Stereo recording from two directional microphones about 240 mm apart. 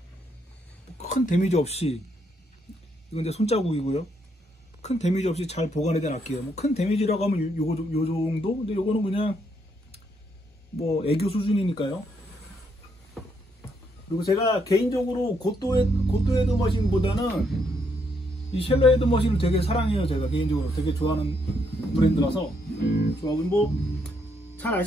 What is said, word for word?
큰 데미지 없이, 이건 이제 손자국이고요. 큰 데미지 없이 잘 보관해 놨게요. 뭐 큰 데미지라고 하면 요거, 요 정도? 근데 요거는 그냥 뭐 애교 수준이니까요. 그리고 제가 개인적으로 고도, 고도 헤드머신보다는 이 쉘러 헤드머신을 되게 사랑해요. 제가 개인적으로 되게 좋아하는 브랜드라서 좋아하고, 뭐 잘 아시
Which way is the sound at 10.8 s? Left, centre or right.
Left.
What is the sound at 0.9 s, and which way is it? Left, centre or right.
Speech, left.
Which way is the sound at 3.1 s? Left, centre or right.
Left.